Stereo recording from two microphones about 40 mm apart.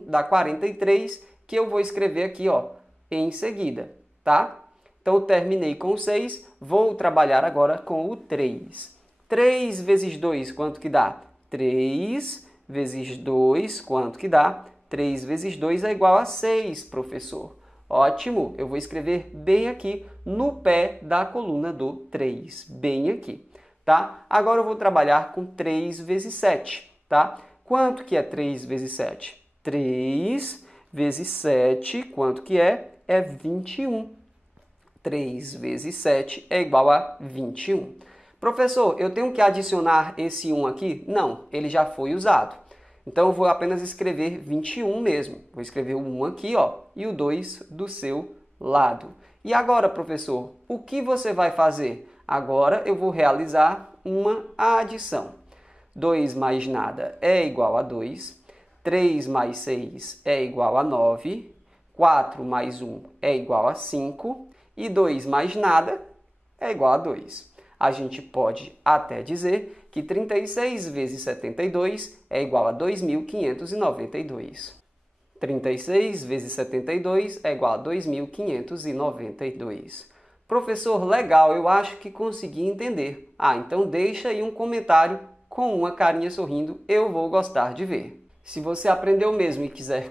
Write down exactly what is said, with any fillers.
da quarenta e três, que eu vou escrever aqui, ó, em seguida, tá? Então, eu terminei com o seis, vou trabalhar agora com o três. três vezes dois, quanto que dá? três vezes dois, quanto que dá? três vezes dois é igual a seis, professor. Ótimo, eu vou escrever bem aqui no pé da coluna do três, bem aqui, tá? Agora eu vou trabalhar com três vezes sete, tá? Quanto que é três vezes sete? três vezes sete, quanto que é? É vinte e um. três vezes sete é igual a vinte e um. Professor, eu tenho que adicionar esse um aqui? Não, ele já foi usado. Então, eu vou apenas escrever vinte e um mesmo. Vou escrever o um aqui, ó, e o dois do seu lado. E agora, professor, o que você vai fazer? Agora, eu vou realizar uma adição. dois mais nada é igual a dois. três mais seis é igual a nove. quatro mais um é igual a cinco. E dois mais nada é igual a dois. A gente pode até dizer que trinta e seis vezes setenta e dois é igual a dois mil quinhentos e noventa e dois. trinta e seis vezes setenta e dois é igual a dois mil quinhentos e noventa e dois. Professor, legal, eu acho que consegui entender. Ah, então deixa aí um comentário com uma carinha sorrindo, eu vou gostar de ver. Se você aprendeu mesmo e quiser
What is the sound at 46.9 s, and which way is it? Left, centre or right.
Speech, centre.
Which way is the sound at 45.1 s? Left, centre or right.
Left.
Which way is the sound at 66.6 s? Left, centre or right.
Right.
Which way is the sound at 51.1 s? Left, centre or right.
Centre.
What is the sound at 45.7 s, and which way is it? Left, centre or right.
Speech, centre.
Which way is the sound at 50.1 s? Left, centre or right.
Centre.